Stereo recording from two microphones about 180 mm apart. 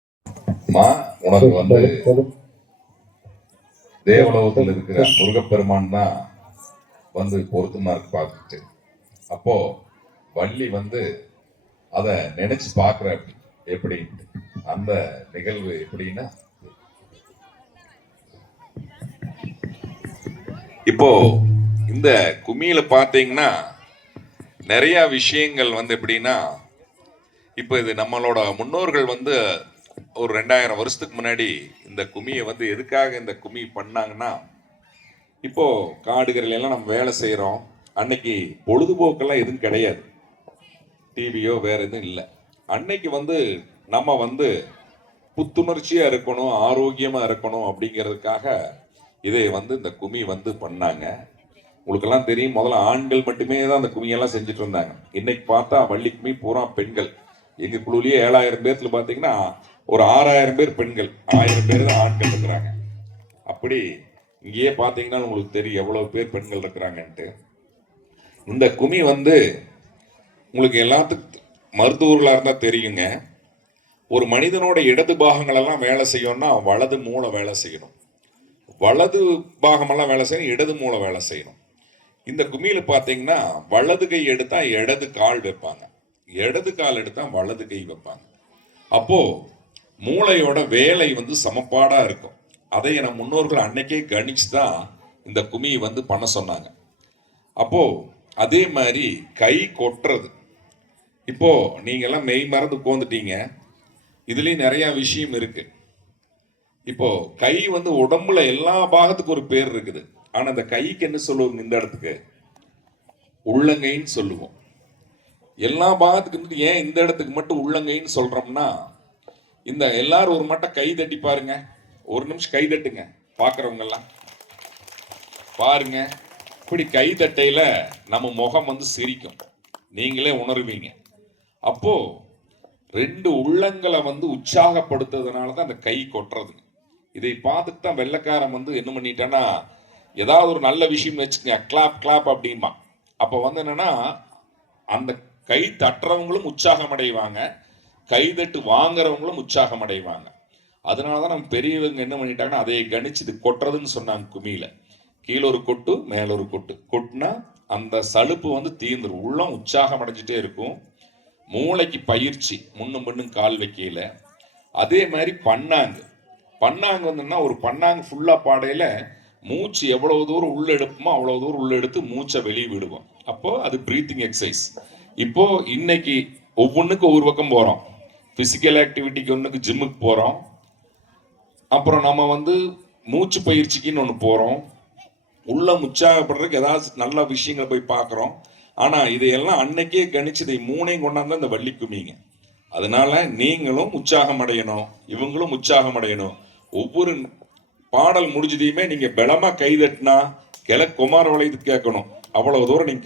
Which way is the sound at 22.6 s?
Centre (ahead or behind).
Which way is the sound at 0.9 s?
30° right (ahead or behind).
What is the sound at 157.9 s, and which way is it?
A man's voice, 35° right (ahead or behind).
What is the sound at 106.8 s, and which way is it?
Speech, 45° right (ahead or behind).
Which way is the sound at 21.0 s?
10° right (ahead or behind).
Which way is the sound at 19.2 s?
15° right (ahead or behind).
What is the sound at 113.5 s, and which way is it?
Speech, 50° right (ahead or behind).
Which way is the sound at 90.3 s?
45° right (ahead or behind).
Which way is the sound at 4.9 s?
20° right (ahead or behind).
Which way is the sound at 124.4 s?
35° right (ahead or behind).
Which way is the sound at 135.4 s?
35° right (ahead or behind).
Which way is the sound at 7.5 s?
20° right (ahead or behind).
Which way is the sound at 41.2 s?
40° right (ahead or behind).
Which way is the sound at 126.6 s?
40° right (ahead or behind).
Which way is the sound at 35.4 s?
40° right (ahead or behind).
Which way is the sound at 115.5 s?
35° right (ahead or behind).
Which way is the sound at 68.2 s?
45° right (ahead or behind).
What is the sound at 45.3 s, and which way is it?
Speech, 40° right (ahead or behind).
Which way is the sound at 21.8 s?
5° left (ahead or behind).